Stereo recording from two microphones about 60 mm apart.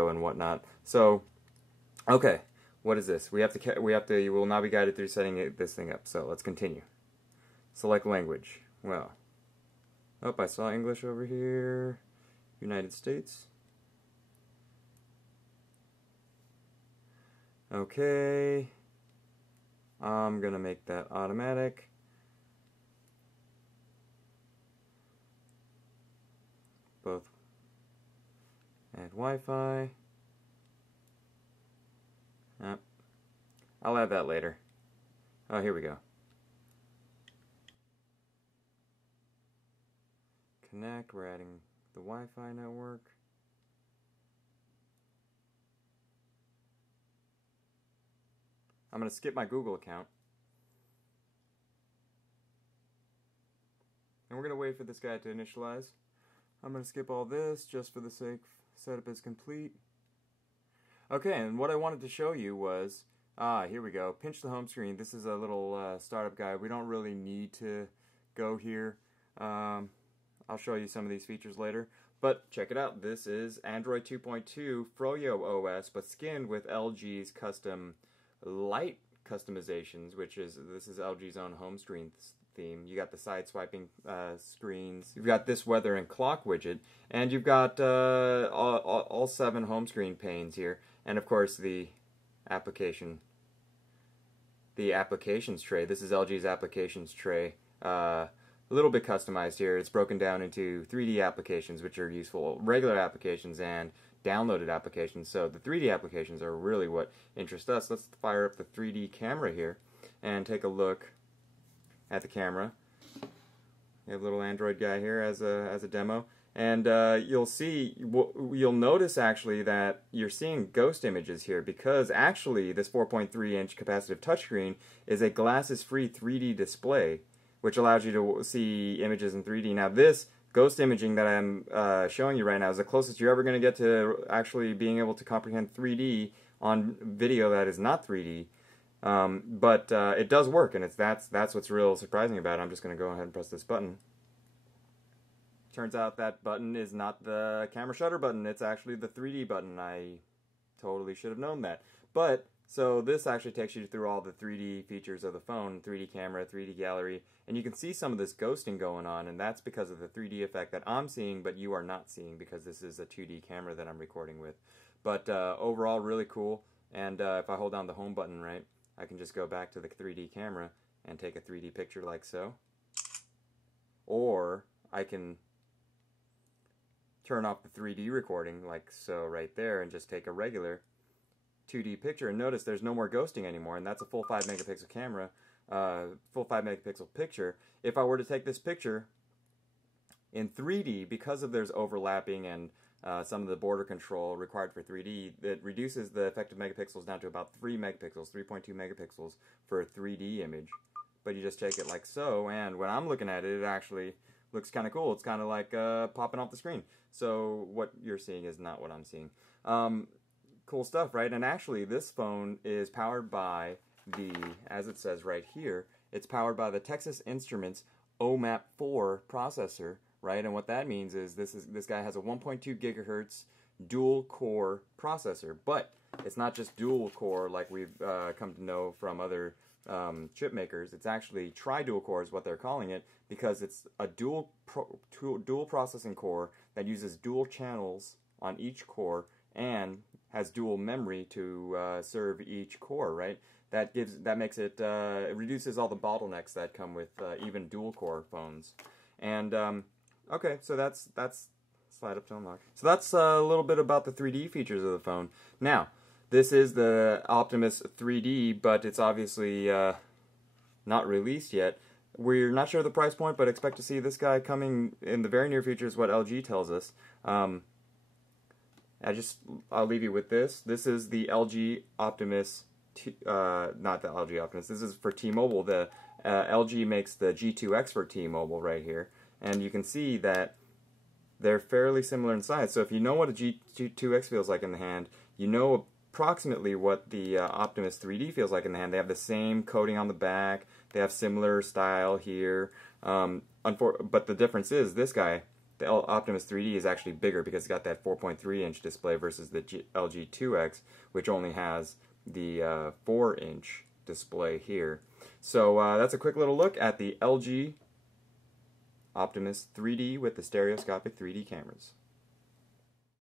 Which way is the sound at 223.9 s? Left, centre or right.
Right.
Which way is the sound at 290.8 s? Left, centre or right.
Right.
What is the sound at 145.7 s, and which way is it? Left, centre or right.
Speech, right.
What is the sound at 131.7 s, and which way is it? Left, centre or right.
Speech, right.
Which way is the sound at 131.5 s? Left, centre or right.
Centre.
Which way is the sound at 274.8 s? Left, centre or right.
Right.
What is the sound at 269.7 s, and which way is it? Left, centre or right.
Speech, right.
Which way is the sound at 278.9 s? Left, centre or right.
Right.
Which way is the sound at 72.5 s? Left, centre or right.
Centre.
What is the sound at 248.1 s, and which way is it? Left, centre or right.
Speech, right.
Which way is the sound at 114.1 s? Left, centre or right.
Centre.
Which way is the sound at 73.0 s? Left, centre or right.
Right.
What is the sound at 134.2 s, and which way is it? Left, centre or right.
Speech, right.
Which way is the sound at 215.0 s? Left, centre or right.
Right.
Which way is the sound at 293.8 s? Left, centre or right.
Centre.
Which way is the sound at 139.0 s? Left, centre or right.
Right.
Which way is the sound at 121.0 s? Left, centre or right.
Right.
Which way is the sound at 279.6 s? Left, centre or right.
Right.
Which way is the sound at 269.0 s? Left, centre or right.
Right.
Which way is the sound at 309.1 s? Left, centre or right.
Right.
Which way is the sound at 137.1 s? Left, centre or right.
Right.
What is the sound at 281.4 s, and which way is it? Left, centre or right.
Speech, right.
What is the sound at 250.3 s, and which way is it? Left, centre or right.
Speech, right.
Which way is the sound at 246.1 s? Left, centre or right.
Right.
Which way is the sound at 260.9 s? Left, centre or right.
Right.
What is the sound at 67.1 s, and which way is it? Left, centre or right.
Speech, right.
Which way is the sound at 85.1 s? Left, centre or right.
Right.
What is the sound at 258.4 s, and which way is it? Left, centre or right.
Speech, centre.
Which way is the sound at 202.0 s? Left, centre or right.
Right.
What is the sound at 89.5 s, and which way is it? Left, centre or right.
Speech, centre.